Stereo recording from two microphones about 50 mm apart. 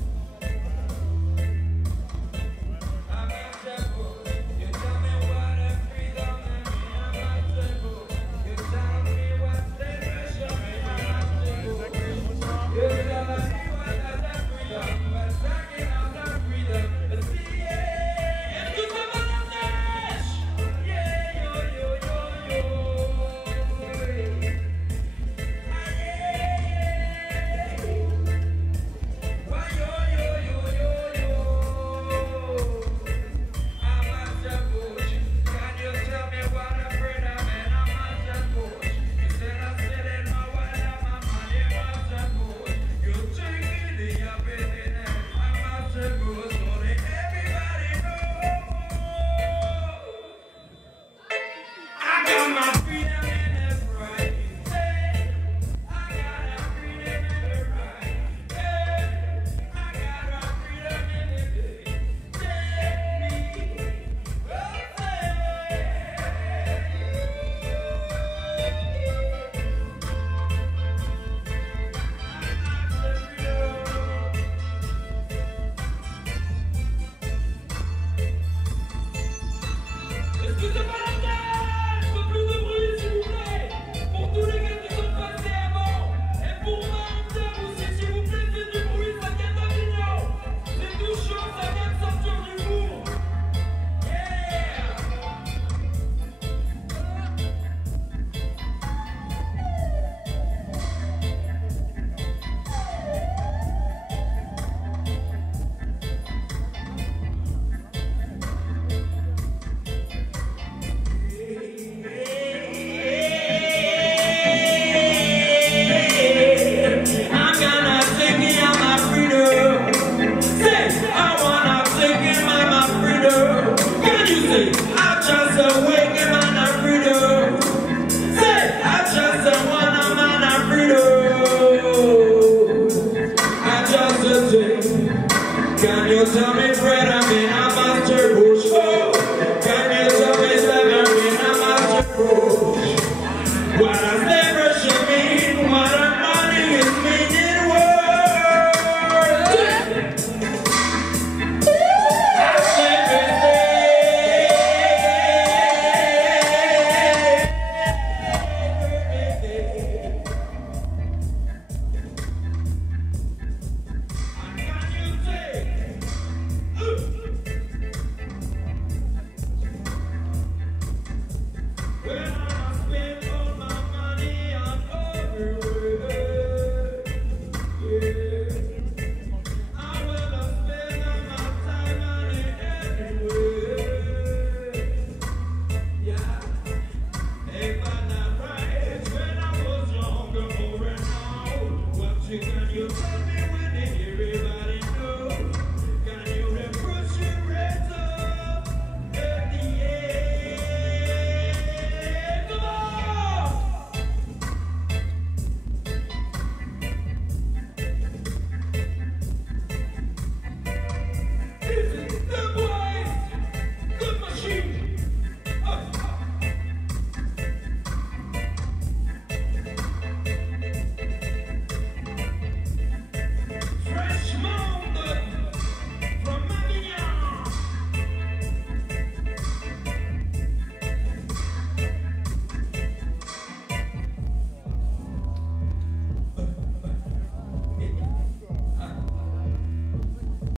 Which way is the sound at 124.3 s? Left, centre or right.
Centre.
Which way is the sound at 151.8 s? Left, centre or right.
Centre.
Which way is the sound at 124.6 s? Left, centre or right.
Centre.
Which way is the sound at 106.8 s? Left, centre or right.
Centre.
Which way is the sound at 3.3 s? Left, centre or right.
Centre.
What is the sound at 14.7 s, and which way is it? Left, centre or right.
Music, centre.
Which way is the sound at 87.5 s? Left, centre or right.
Centre.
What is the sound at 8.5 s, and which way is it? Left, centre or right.
Music, centre.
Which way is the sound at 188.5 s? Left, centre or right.
Centre.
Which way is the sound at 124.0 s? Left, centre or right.
Centre.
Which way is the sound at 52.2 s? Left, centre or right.
Centre.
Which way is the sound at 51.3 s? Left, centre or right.
Centre.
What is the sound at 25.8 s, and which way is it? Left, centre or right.
Music, centre.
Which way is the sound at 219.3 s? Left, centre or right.
Centre.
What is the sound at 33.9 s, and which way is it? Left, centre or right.
Music, centre.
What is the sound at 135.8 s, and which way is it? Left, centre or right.
Music, centre.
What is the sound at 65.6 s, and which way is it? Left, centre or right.
Music, centre.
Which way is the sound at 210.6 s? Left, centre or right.
Centre.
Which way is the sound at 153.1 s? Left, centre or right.
Centre.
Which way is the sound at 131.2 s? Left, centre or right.
Centre.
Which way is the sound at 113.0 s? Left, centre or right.
Centre.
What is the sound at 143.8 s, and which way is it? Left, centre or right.
Music, centre.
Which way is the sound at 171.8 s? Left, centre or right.
Centre.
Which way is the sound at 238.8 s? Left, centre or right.
Right.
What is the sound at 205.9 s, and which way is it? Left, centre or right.
Music, centre.